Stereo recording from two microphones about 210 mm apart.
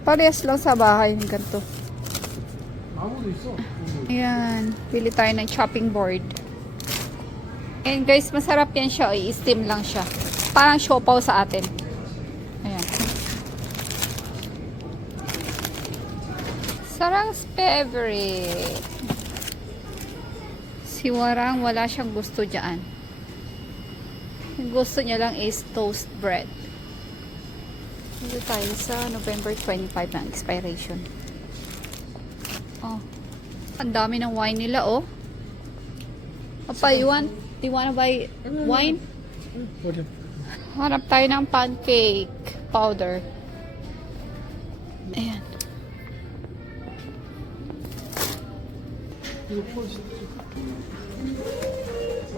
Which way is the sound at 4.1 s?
10° left (ahead or behind).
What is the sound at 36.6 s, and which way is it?
A woman's voice, 15° left (ahead or behind).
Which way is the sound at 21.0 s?
5° left (ahead or behind).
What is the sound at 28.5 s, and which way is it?
A woman's voice, 5° left (ahead or behind).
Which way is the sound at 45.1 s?
Centre (ahead or behind).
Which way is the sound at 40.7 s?
10° right (ahead or behind).